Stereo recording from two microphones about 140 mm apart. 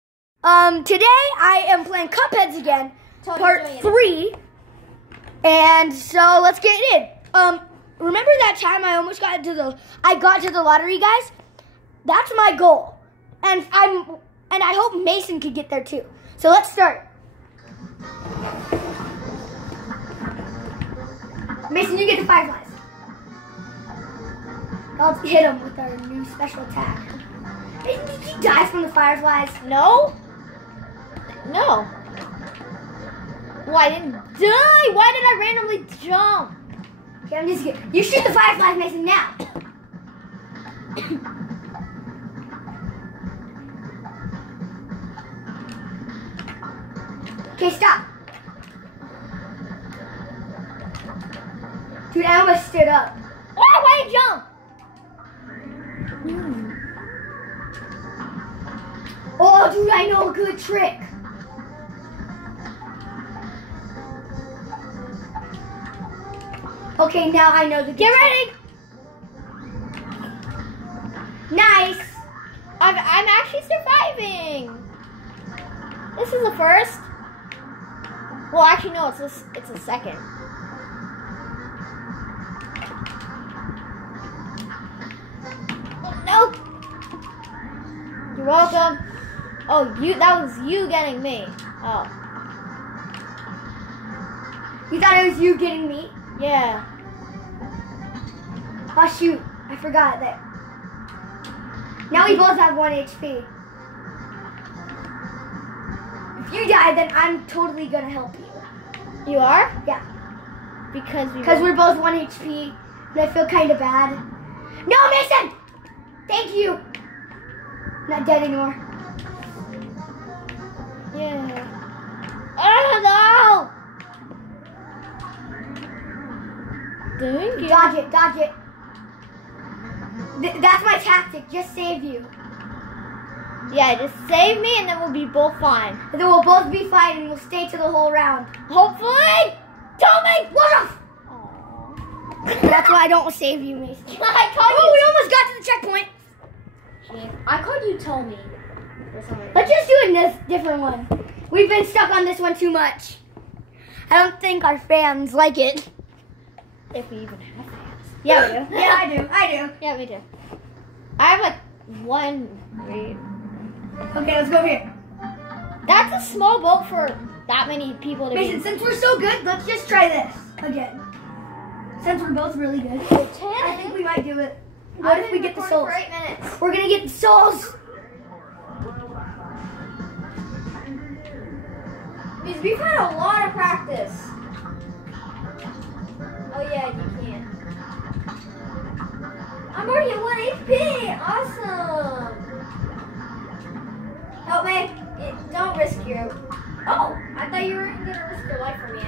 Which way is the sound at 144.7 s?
80° right.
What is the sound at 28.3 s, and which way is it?
A child's voice, 75° right (ahead or behind).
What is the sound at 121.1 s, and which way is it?
A child's voice, 50° left (ahead or behind).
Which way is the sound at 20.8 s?
90° left.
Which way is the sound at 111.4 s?
70° right (ahead or behind).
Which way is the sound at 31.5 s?
50° left (ahead or behind).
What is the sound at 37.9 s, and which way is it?
A child's voice, 70° right (ahead or behind).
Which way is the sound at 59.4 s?
70° right (ahead or behind).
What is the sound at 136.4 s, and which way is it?
A child's voice, 70° right (ahead or behind).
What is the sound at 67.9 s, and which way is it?
A child's voice, 50° left (ahead or behind).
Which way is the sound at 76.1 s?
50° left (ahead or behind).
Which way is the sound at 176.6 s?
70° right (ahead or behind).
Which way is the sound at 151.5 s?
60° right (ahead or behind).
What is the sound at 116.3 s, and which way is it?
A child's voice, 70° right (ahead or behind).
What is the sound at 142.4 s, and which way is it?
Speech, 55° left (ahead or behind).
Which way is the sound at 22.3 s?
75° right (ahead or behind).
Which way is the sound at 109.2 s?
50° left (ahead or behind).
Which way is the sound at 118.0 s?
70° right (ahead or behind).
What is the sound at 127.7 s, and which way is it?
A child's voice, 65° right (ahead or behind).